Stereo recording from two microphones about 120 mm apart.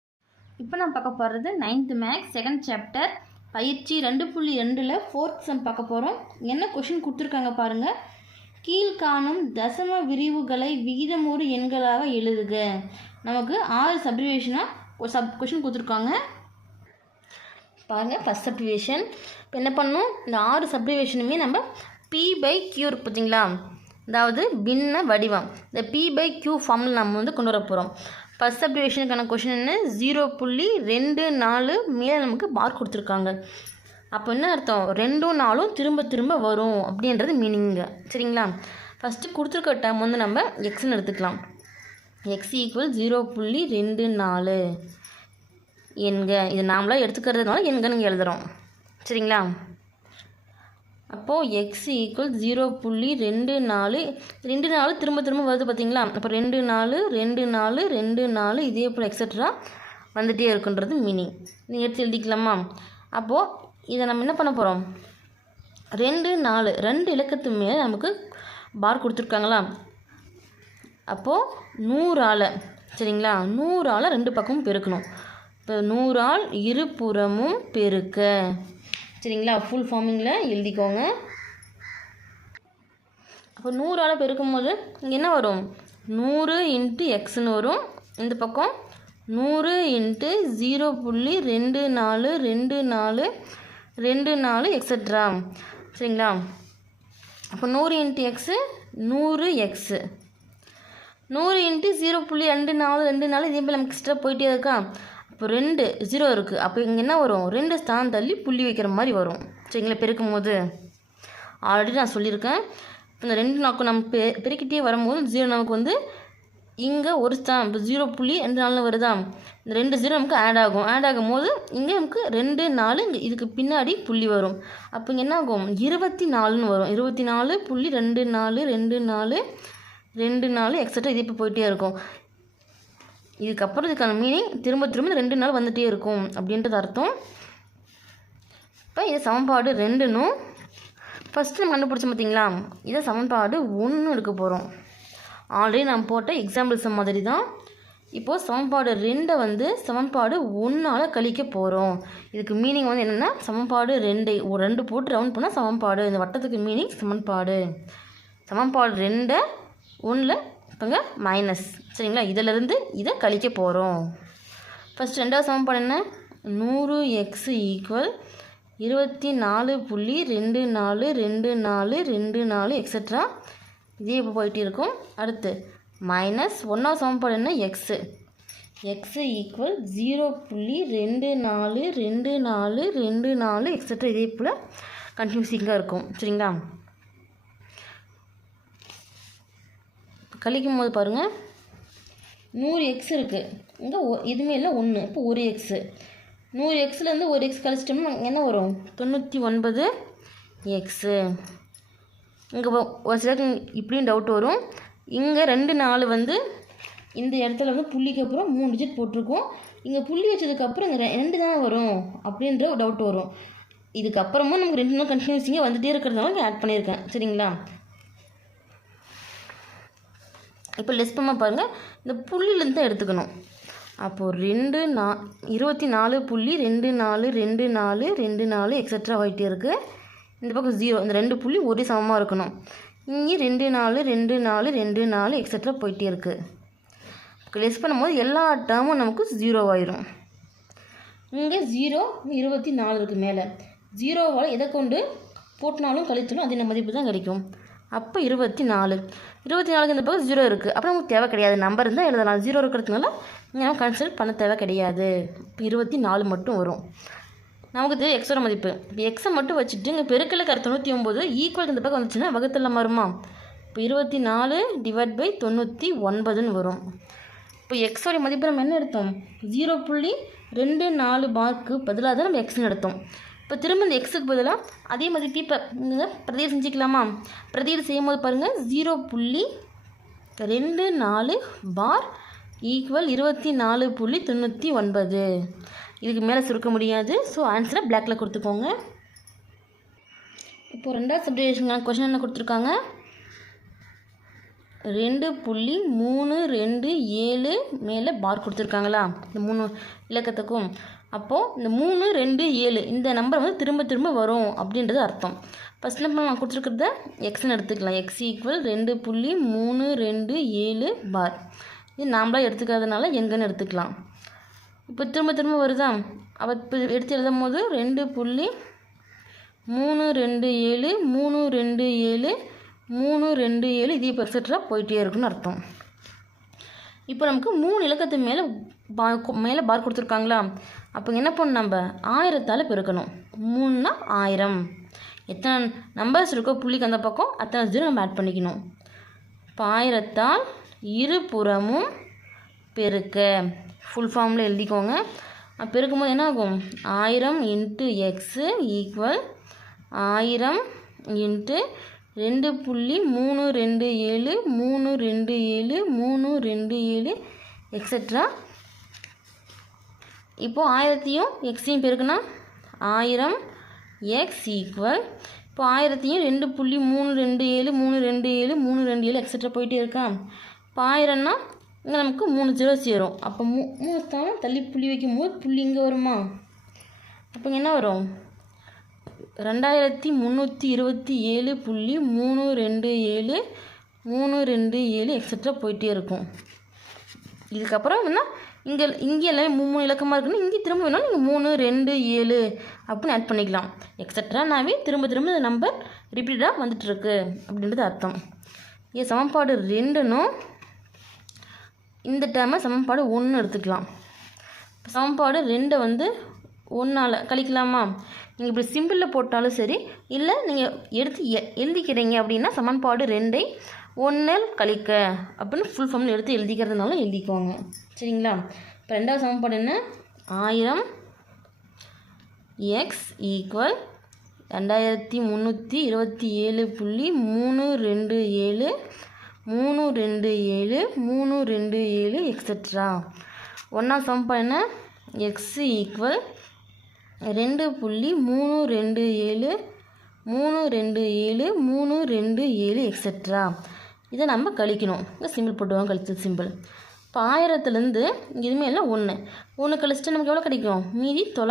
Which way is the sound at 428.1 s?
25° left (ahead or behind).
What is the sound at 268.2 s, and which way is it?
A woman's voice, 25° left (ahead or behind).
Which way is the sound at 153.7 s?
30° left (ahead or behind).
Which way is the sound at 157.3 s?
35° left (ahead or behind).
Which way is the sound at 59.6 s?
15° left (ahead or behind).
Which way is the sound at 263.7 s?
45° left (ahead or behind).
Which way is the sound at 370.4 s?
45° left (ahead or behind).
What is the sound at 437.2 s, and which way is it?
A woman's voice, 30° left (ahead or behind).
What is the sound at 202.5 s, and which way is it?
A woman's voice, 35° left (ahead or behind).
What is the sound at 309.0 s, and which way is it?
A woman's voice, 40° left (ahead or behind).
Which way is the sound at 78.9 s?
85° left.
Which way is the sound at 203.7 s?
20° left (ahead or behind).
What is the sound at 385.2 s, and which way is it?
A woman's voice, 20° left (ahead or behind).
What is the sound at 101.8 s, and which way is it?
A woman's voice, 30° left (ahead or behind).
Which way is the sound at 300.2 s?
35° left (ahead or behind).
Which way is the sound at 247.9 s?
25° left (ahead or behind).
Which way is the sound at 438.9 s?
30° left (ahead or behind).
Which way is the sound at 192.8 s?
90° left.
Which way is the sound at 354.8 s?
30° left (ahead or behind).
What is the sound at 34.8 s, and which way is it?
Speech, 20° left (ahead or behind).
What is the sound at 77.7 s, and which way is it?
Speech, 35° left (ahead or behind).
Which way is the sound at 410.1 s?
35° left (ahead or behind).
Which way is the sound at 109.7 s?
25° left (ahead or behind).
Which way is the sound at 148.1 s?
30° left (ahead or behind).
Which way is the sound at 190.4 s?
30° left (ahead or behind).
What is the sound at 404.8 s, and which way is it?
Speech, 30° left (ahead or behind).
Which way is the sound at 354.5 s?
5° left (ahead or behind).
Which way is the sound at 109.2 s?
10° left (ahead or behind).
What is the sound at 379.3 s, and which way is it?
Speech, 35° left (ahead or behind).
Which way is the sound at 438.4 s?
35° left (ahead or behind).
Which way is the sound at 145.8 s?
10° right (ahead or behind).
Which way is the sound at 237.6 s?
20° left (ahead or behind).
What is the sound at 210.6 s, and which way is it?
Speech, 90° left.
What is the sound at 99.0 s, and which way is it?
A woman's voice, 15° left (ahead or behind).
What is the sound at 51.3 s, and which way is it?
A woman's voice, 40° left (ahead or behind).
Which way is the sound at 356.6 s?
25° left (ahead or behind).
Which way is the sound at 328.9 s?
30° left (ahead or behind).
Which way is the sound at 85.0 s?
30° left (ahead or behind).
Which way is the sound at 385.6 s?
30° left (ahead or behind).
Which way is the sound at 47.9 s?
20° left (ahead or behind).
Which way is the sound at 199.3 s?
40° left (ahead or behind).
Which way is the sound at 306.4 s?
35° left (ahead or behind).